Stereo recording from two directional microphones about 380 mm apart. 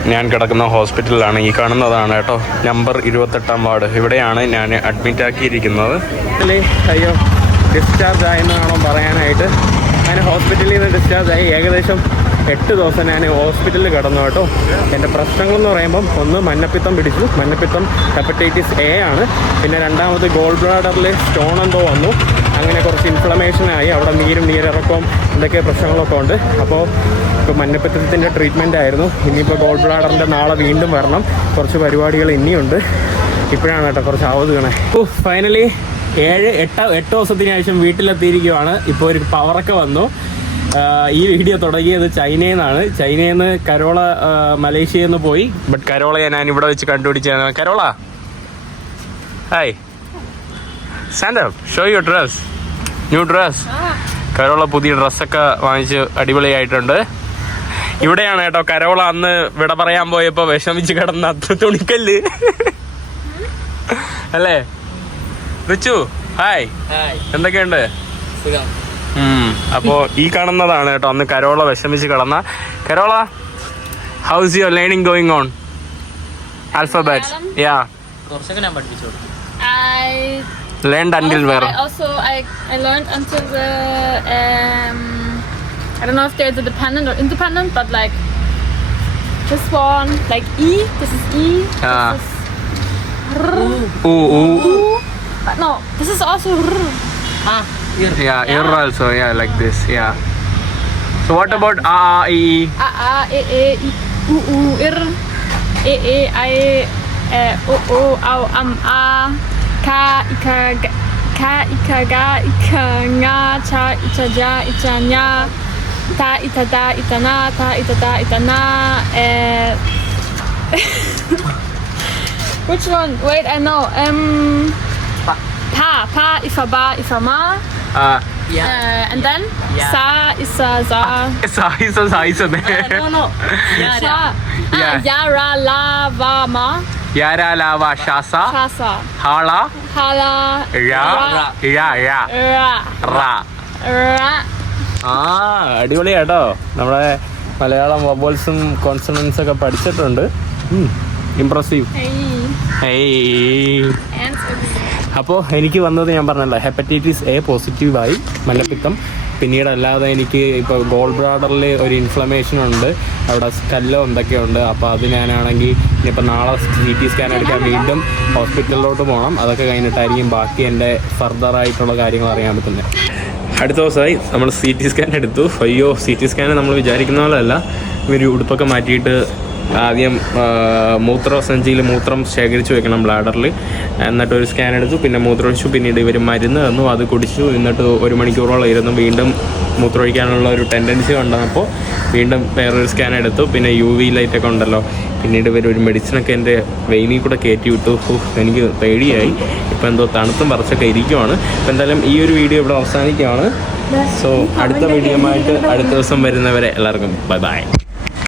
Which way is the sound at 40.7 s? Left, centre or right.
Centre.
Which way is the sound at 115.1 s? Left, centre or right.
Centre.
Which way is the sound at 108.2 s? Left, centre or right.
Centre.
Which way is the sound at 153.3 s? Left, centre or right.
Right.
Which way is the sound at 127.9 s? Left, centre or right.
Centre.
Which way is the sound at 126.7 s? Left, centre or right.
Centre.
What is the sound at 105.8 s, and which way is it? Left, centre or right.
Speech, centre.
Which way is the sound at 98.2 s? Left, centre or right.
Centre.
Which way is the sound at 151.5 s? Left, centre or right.
Centre.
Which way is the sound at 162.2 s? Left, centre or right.
Right.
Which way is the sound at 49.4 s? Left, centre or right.
Centre.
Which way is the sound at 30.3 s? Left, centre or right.
Centre.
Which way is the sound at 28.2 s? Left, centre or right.
Centre.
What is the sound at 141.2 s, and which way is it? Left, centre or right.
A woman's voice, centre.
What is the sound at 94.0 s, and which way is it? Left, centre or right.
Speech, centre.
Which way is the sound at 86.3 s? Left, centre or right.
Centre.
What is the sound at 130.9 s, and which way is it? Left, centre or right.
Speech, centre.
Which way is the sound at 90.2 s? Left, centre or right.
Centre.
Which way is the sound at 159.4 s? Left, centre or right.
Right.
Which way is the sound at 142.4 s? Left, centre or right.
Centre.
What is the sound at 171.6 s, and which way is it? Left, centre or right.
Speech, right.